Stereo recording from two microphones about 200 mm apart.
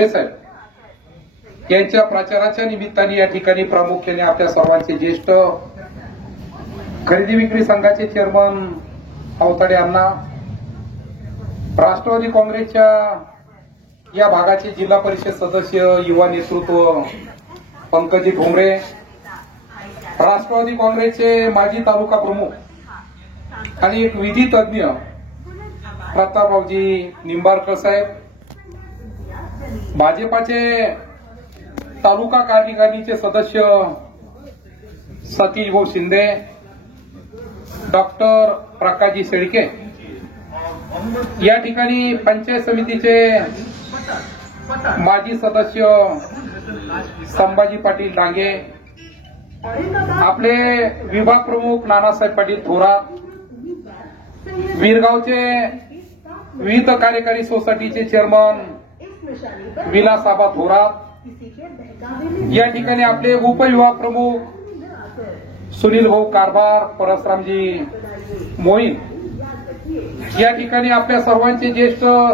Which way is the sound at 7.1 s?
55° right (ahead or behind).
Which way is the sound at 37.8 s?
45° right (ahead or behind).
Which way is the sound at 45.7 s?
45° right (ahead or behind).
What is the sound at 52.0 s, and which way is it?
Speech, 40° right (ahead or behind).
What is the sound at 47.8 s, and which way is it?
Speech, 45° right (ahead or behind).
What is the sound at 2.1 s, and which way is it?
Speech, 55° right (ahead or behind).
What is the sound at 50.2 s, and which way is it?
Speech, 45° right (ahead or behind).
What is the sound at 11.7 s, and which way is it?
Speech, 45° right (ahead or behind).